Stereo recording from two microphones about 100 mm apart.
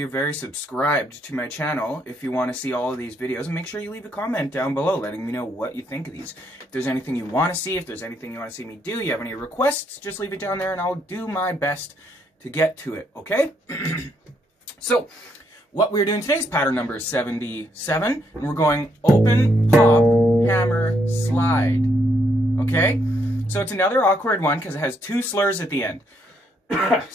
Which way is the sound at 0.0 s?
20° left (ahead or behind).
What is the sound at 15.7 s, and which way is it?
Speech, 40° left (ahead or behind).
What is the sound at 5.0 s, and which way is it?
Speech, 25° left (ahead or behind).